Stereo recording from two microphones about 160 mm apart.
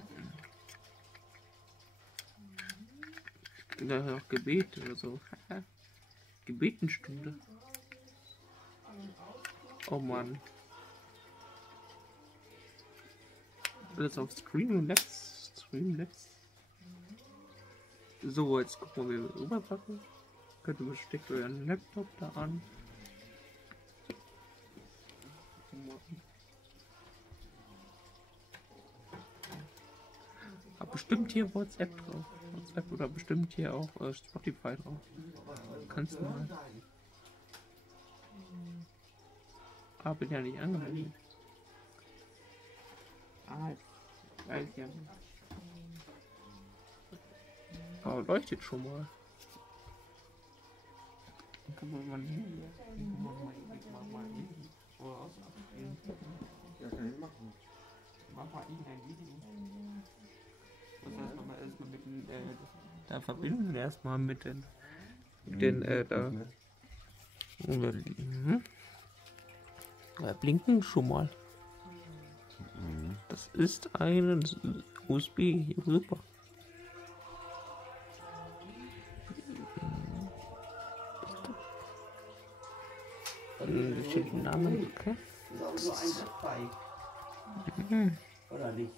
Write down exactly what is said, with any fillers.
Da ist auch Gebet oder so. Gebetenstunde. Oh Mann. Alles auf Streamlabs. Streamlabs. So, jetzt gucken wir, wie wir rüberpacken. Könnt ihr steckt euren Laptop da an. Hab bestimmt hier WhatsApp drauf. WhatsApp oder bestimmt hier auch äh, Spotify drauf. Kannst du mal. Ah, bin ja nicht angemeldet. Ah, jetzt weiß ich ja nicht. Oh, leuchtet schon mal. Kann man mal hin. Ja, kann ich machen. Mach mal ihn ein Video. Das heißt, man erstmal mit den, äh, da verbinden wir erstmal mit den, mit den, äh, da. Mhm. Ja, blinken schon mal. Das ist ein U S B, super. Da steht der Name, okay. Mhm. Oder nicht?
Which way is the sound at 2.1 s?
5° left (ahead or behind).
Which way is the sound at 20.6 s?
15° left (ahead or behind).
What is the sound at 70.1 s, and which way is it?
Speech, 25° left (ahead or behind).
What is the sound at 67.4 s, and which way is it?
Speech, 15° left (ahead or behind).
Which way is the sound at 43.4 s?
10° right (ahead or behind).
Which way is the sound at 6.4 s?
10° left (ahead or behind).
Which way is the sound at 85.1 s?
25° left (ahead or behind).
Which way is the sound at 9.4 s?
Centre (ahead or behind).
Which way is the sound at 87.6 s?
10° left (ahead or behind).